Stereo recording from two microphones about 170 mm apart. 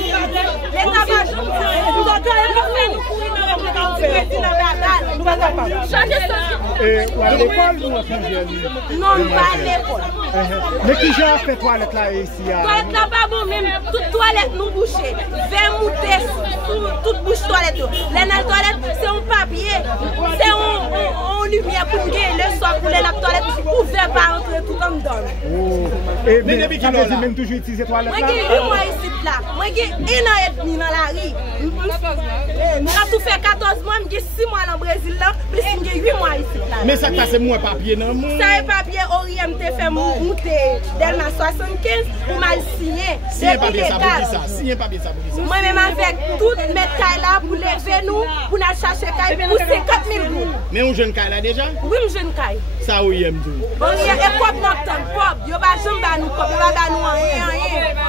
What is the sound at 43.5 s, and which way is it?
A man's voice, 55° right (ahead or behind).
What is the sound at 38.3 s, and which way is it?
Speech, centre (ahead or behind).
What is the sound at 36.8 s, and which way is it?
Speech, 55° right (ahead or behind).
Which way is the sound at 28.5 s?
5° right (ahead or behind).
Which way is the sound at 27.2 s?
55° left (ahead or behind).